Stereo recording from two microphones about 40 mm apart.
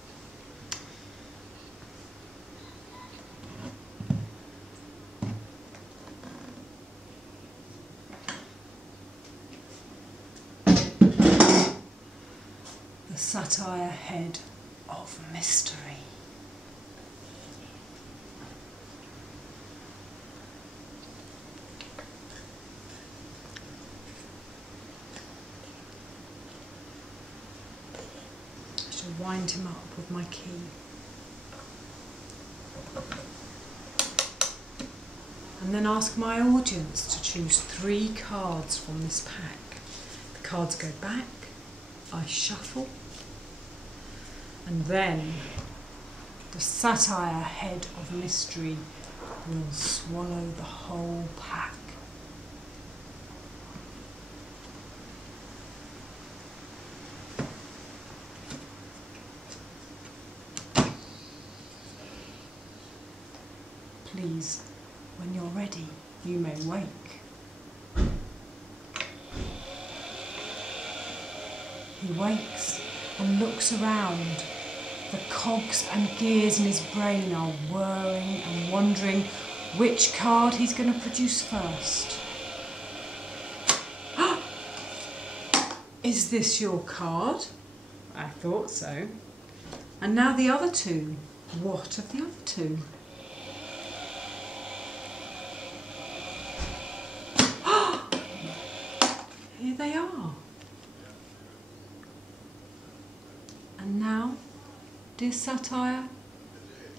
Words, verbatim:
The satire head of mystery. I shall wind him up with my key. And then ask my audience to choose three cards from this pack. The cards go back, I shuffle, and then the satire head of mystery will swallow the whole pack. Please, when you're ready, you may wake. He wakes and looks around. The cogs and gears in his brain are whirring and wondering which card he's going to produce first. Is this your card? I thought so. And now the other two. What of the other two? Here they are. And now, dear satire,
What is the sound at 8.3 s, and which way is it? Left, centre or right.
Tick-tock, right.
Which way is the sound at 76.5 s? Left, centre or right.
Centre.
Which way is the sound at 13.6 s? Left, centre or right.
Centre.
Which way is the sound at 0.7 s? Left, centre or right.
Centre.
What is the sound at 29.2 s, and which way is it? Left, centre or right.
Speech, centre.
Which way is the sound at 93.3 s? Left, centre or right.
Centre.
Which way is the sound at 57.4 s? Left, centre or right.
Right.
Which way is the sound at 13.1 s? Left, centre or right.
Centre.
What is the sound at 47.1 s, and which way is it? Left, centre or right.
Speech, centre.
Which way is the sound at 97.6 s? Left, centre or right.
Centre.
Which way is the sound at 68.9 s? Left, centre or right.
Right.